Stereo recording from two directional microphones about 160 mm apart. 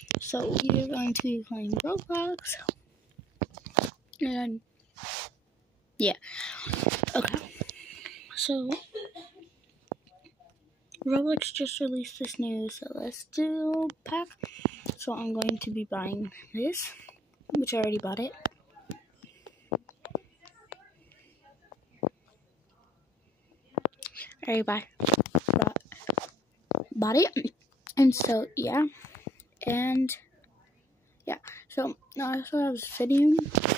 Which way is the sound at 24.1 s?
10° left (ahead or behind).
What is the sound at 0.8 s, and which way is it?
Speech, 10° left (ahead or behind).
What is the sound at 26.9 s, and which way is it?
A woman's voice, 20° left (ahead or behind).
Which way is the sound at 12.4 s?
15° left (ahead or behind).